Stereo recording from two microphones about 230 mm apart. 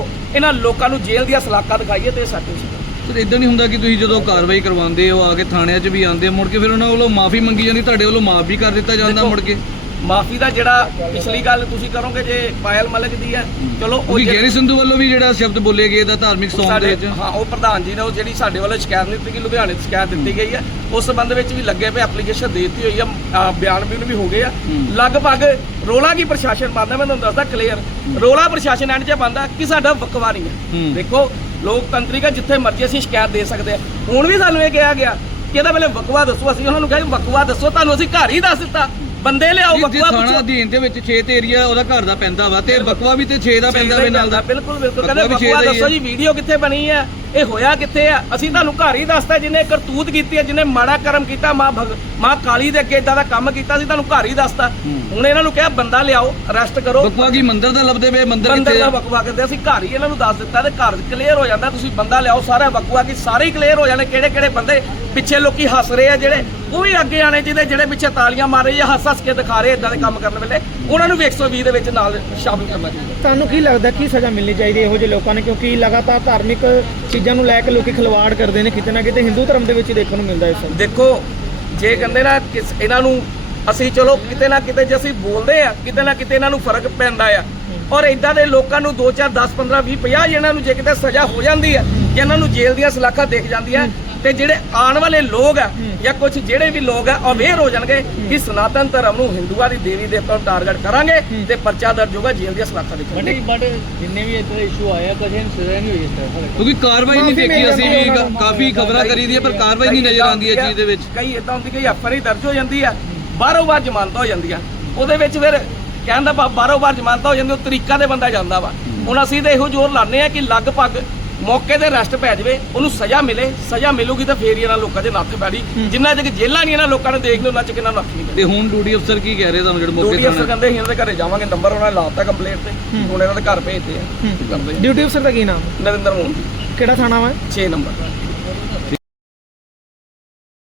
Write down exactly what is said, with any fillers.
ਇਹਨਾਂ ਲੋਕਾਂ ਨੂੰ ਜੇਲ੍ਹ ਦੀਆਂ ਸਲਾਖਾਂ ਦਿਖਾਈਏ ਤੇ ਸਾਡੇ ਸਰ ਇਦਾਂ ਨਹੀਂ ਹੁੰਦਾ ਕਿ ਤੁਸੀਂ ਜਦੋਂ ਕਾਰਵਾਈ ਕਰਵਾਉਂਦੇ ਹੋ ਆ ਕੇ ਥਾਣਿਆਂ 'ਚ ਵੀ ਆਉਂਦੇ ਮੁੜ ਕੇ ਫਿਰ ਉਹਨਾਂ ਵੱਲੋਂ ਮਾਫੀ ਮੰਗੀ ਜਾਂਦੀ, ਤੁਹਾਡੇ ਵੱਲੋਂ ਮਾਫ ਵੀ ਕਰ ਦਿੱਤਾ ਜਾਂਦਾ ਮੁੜ ਕੇ? ਮਾਫੀ ਦਾ ਜਿਹੜਾ ਪਿਛਲੀ ਗੱਲ ਤੁਸੀਂ ਕਰੋਗੇ ਜੇ ਪਾਇਲ ਮਲਿਕ ਦੀ ਹੈ, ਚਲੋ ਉਹ ਗੈਰੀ ਸੰਧੂ ਵੱਲੋਂ ਵੀ ਜਿਹੜਾ ਸ਼ਬਦ ਬੋਲੇ ਗਏ ਦਾ ਧਾਰਮਿਕ ਸੌਂਗ ਦੇ ਵਿੱਚ, ਹਾਂ ਉਹ ਪ੍ਰਧਾਨ ਜੀ ਨੇ ਉਹ ਜਿਹੜੀ ਸਾਡੇ ਵੱਲੋਂ ਸ਼ਿਕਾਇਤ ਦਿੱਤੀ ਗਈ, ਲੁਧਿਆਣੇ ਤੋਂ ਸ਼ਿਕਾਇਤ ਦਿੱਤੀ ਗਈ ਹੈ, ਉਸ ਸੰਬੰਧ ਵਿੱਚ ਵੀ ਲੱਗੇ ਪਏ ਐਪਲੀਕੇਸ਼ਨ ਦੇ ਦਿੱਤੀ ਹੋਈ ਆ, ਬਿਆਨ ਵੀ ਵੀ ਹੋ ਗਏ ਆ ਲਗਭਗ। ਰੋਲਾ ਕੀ ਪ੍ਰਸ਼ਾਸਨ ਪਾਉਂਦਾ, ਮੈਂ ਤੁਹਾਨੂੰ ਦੱਸਦਾ ਕਲੀਅਰ, ਰੋਲਾ ਪ੍ਰਸ਼ਾਸਨ ਐਂਡ 'ਚ ਪਾਉਂਦਾ ਕਿ ਸਾਡਾ ਵਕਵਾ ਨਹੀਂ ਹੈ। ਦੇਖੋ ਲੋਕਤੰਤਰਿਕ ਹੈ, ਜਿੱਥੇ ਮਰਜ਼ੀ ਅਸੀਂ ਸ਼ਿਕਾਇਤ ਦੇ ਸਕਦੇ ਹਾਂ। ਹੁਣ ਵੀ ਸਾਨੂੰ ਇਹ ਕਿਹਾ ਗਿਆ ਕਿ ਇਹਦਾ ਪਹਿਲੇ ਵਕਵਾ ਦੱਸੋ, ਅਸੀਂ ਉਹਨਾਂ ਨੂੰ ਕਿਹਾ ਵਕਵਾ ਦੱਸੋ, ਤੁਹਾਨੂੰ ਅਸੀਂ ਘਰ ਹੀ ਦੱਸ ਦਿੱਤਾ, ਬੰਦੇ ਲਿਆਓ ਵਕਵਾ ਪੁੱਛੋ। ਅਧੀਨ ਦੇ ਵਿੱਚ ਛੇ ਤੇ ਏਰੀਆ ਉਹਦਾ ਘਰ ਦਾ ਪੈਂਦਾ ਵਾ ਤੇ ਵਕਵਾ ਵੀ ਤੇ ਛੇ ਦਾ ਪੈਂਦਾ ਵੇ ਨਾਲ ਦਾ। ਬਿਲਕੁਲ ਬਿਲਕੁਲ ਕਹਿੰਦੇ ਵਕਵਾ ਦੱਸੋ ਜੀ, ਵੀਡੀਓ ਕਿੱਥੇ ਬਣੀ ਹੈ, ਇਹ ਹੋਇਆ ਕਿੱਥੇ ਆ, ਅਸੀਂ ਤੁਹਾਨੂੰ ਘਰ ਹੀ ਦੱਸਤਾ। ਜਿਹਨੇ ਕਰਤੂਤ ਕੀਤੀ ਹੈ, ਜਿਹਨੇ ਮਾੜਾ ਕਰਮ ਕੀਤਾ, ਮਾਂ ਭਗ ਮਾਂ ਕਾਲੀ ਦੇ ਅੱਗੇ ਇਦਾਂ ਦਾ ਕੰਮ ਕੀਤਾ, ਸੀ ਤੁਹਾਨੂੰ ਘਰ ਹੀ ਦੱਸਤਾ। ਹੁਣ ਇਹਨਾਂ ਨੂੰ ਕਿਹਾ ਬੰਦਾ ਲਿਆਓ, ਅਰੈਸਟ ਕਰੋ। ਵਕਵਾ ਕੀ ਮੰਦਿਰ ਦਾ ਲੱਭਦੇ ਵੇ, ਮੰਦਿਰ ਕਿੱਥੇ ਦਾ ਵਕਵਾ ਕਰਦੇ, ਅਸੀਂ ਘਰ ਹੀ ਇਹਨਾਂ ਨੂੰ ਦੱਸ ਦਿੱਤਾ ਤੇ ਘਰ ਕਲੀਅਰ ਹੋ ਜਾਂਦਾ। ਤੁਸੀਂ ਬੰਦਾ ਲਿਆਓ, ਸਾਰਾ ਵਕਵਾ ਕੀ ਸਾਰੇ ਹੀ ਕਲੀਅਰ ਹੋ ਜਾਣੇ। ਕਿਹੜੇ ਕਿਹੜੇ ਬੰਦੇ ਪਿੱਛੇ ਲੋਕੀ ਹੱਸ ਰਹੇ ਆ, ਜਿਹੜੇ ਉਹ ਵੀ ਅੱਗੇ ਆਣੇ, ਜਿਹਦੇ ਜਿਹੜੇ ਪਿੱਛੇ ਤਾਲੀਆਂ ਮਾਰ ਰਹੇ ਆ, ਹੱਸ ਹੱਸ ਕੇ ਦਿਖਾ ਰਹੇ ਇਦਾਂ ਦੇ ਕੰਮ ਕਰਨ ਵੇਲੇ, ਉਹਨਾਂ ਨੂੰ ਵੀ ਇੱਕ ਸੌ ਵੀਹ ਦੇ ਵਿੱਚ ਨਾਲ ਸ਼ਾਮਿਲ ਕਰਨਾ ਚਾਹੀਦਾ। ਤੁਹਾਨੂੰ ਕੀ ਲੱਗਦਾ ਕੀ ਸਜ਼ਾ ਮਿਲਣੀ ਚਾਹੀਦੀ ਇਹੋ ਜਿਹੇ ਲੋਕਾਂ ਨੇ, ਕਿਉਂਕਿ ਲਗਾਤਾਰ ਧਾਰਮਿਕ ਚੀਜ਼ਾਂ ਨੂੰ ਲੈ ਕੇ ਲੋਕੀ ਖਿਲਵਾੜ ਕਰਦੇ ਨੇ, ਕਿਤੇ ਨਾ ਕਿਤੇ ਹਿੰਦੂ ਧਰਮ ਦੇ ਵਿੱਚ ਦੇਖਣ ਨੂੰ ਮਿਲਦਾ ਹੈ। ਦੇਖੋ ਜੇ ਕਹਿੰਦੇ ਨਾ ਇਹਨਾਂ ਨੂੰ ਅਸੀਂ ਚਲੋ ਕਿਤੇ ਨਾ ਕਿਤੇ ਜੇ ਅਸੀਂ ਬੋਲਦੇ ਆ, ਕਿਤੇ ਨਾ ਕਿਤੇ ਇਹਨਾਂ ਨੂੰ ਫਰਕ ਪੈਂਦਾ ਆ। ਔਰ ਇਦਾਂ ਦੇ ਲੋਕਾਂ ਨੂੰ ਦੋ ਚਾਰ ਦਸ ਪੰਦਰਾਂ ਵੀਹ ਪੰਜਾਹ ਜਿਹਨਾਂ ਨੂੰ ਜੇ ਕਿਤੇ ਸਜ਼ਾ ਹੋ ਜਾਂਦੀ ਹੈ, ਜਿਹਨਾਂ ਨੂੰ ਜੇਲ੍ਹ ਦੀਆਂ ਸਲਾਖਾਂ ਦਿਖ ਜਾਂਦੀਆਂ, ਤੇ ਜਿਹੜੇ ਆਉਣ ਵਾਲੇ ਲੋਕ ਆ ਜਾਂ ਕੁਝ ਜਿਹੜੇ ਵੀ ਲੋਕ ਆ ਅਵੇਅਰ ਹੋ ਜਾਣਗੇ ਕਿ ਸਨਾਤਨ ਧਰਮ ਨੂੰ ਹਿੰਦੂਆਂ ਦੀ ਦੇਵੀ ਦੇਵਤਾ ਨੂੰ ਟਾਰਗੇਟ ਕਰਾਂਗੇ ਤੇ ਪਰਚਾ ਦਰਜ ਹੋਗਾ, ਜੇਲ੍ਹ ਦੀਆਂ ਸਲਾਖਾਂ ਦੇਖਾਂਗੇ। ਬਟ ਜਿੰਨੇ ਵੀ ਇੱਥੇ ਇਸ਼ੂ ਆਇਆ ਕੁਝ ਸਜ਼ਾ ਨਹੀਂ ਹੋਈ ਇਸ ਤਰ੍ਹਾਂ, ਕਿਉਂਕਿ ਕਾਰਵਾਈ ਨਹੀਂ ਦੇਖੀ। ਅਸੀਂ ਵੀ ਕਾਫੀ ਖਬਰਾਂ ਕਰੀ ਦੀ ਹੈ ਪਰ ਕਾਰਵਾਈ ਨਹੀਂ ਨਜ਼ਰ ਆਉਂਦੀ ਹੈ ਚੀਜ਼ ਦੇ ਵਿੱਚ। ਕਈ ਇਦਾਂ ਹੁੰਦੀ ਕਿ ਐਫ ਆਈ ਆਰ ਦਰਜ ਹੋ ਜਾਂਦੀ ਆ, ਬਾਹਰੋਂ ਬਾਹਰ ਜ਼ਮਾਨਤਾਂ ਹੋ ਜਾਂਦੀਆਂ, ਉਹਦੇ ਵਿੱਚ ਫਿਰ ਕਹਿਣ ਦਾ ਬਾਹਰੋਂ ਬਾਹਰ ਜ਼ਮਾਨਤਾਂ ਹੋ ਜਾਂਦੀ, ਉਹ ਤਰੀਕਾ ਦੇ ਬੰਦਾ ਜਾਂਦਾ ਵਾ। ਹੁਣ ਅਸੀਂ ਤਾਂ ਇਹੋ ਜ਼ੋਰ ਲਾਉਂਦੇ ਹਾਂ ਕਿ ਲਗਭਗ ਮੌਕੇ ਤੇ ਅਰੈਸਟ ਪੈ ਜਾਵੇ, ਉਹਨੂੰ ਸਜ਼ਾ ਮਿਲੇ। ਸਜ਼ਾ ਮਿਲੂਗੀ ਤਾਂ ਫੇਰ ਹੀ ਇਹਨਾਂ ਲੋਕਾਂ ਦੇ ਨੱਥ ਪੈਣੀ, ਜਿੰਨਾ ਚਿਰ ਜੇਲ੍ਹਾਂ ਨਹੀਂ ਇਹਨਾਂ ਲੋਕਾਂ ਨੇ ਦੇਖ ਲਿਆ ਉਹਨਾਂ ਚ ਕਿੰਨਾ ਨੱਥ ਨਹੀਂ ਪੈਣੀ। ਤੇ ਹੁਣ ਡਿਊਟੀ ਅਫਸਰ ਕੀ ਕਹਿ ਰਹੇ ਤੁਹਾਨੂੰ ਜਿਹੜੇ ਮੌਕੇ ਤੇ? ਡਿਊਟੀ ਅਫਸਰ ਕਹਿੰਦੇ ਅਸੀਂ ਇਹਨਾਂ ਦੇ ਘਰੇ ਜਾਵਾਂਗੇ, ਨੰਬਰ ਉਹਨਾਂ ਨੇ ਲਾਤਾ ਕੰਪਲੇਂਟ ਤੇ, ਹੁਣ ਇਹਨਾਂ ਦੇ ਘਰ ਭੇਜਦੇ ਆ। ਡਿਊਟੀ ਅਫਸਰ ਦਾ ਕੀ ਨਾਮ? ਨਰਿੰਦਰ ਮੋਹਨ। ਕਿਹੜਾ ਥਾਣਾ ਵਾ? ਛੇ ਨੰਬਰ।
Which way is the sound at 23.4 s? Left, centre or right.
Centre.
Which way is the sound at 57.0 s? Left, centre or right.
Left.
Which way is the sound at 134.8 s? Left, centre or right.
Right.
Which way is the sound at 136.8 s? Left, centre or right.
Right.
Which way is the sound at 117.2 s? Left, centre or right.
Centre.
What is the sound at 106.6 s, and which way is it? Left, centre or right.
A man's voice, left.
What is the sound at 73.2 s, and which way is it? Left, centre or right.
Speech, right.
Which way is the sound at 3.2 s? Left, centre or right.
Left.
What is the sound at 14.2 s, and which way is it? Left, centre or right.
Speech, left.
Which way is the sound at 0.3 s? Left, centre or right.
Centre.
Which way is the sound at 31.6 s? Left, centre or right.
Centre.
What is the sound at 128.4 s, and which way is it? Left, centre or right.
Speech, left.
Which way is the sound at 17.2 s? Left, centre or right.
Centre.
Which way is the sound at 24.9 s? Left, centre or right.
Centre.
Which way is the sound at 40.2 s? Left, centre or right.
Left.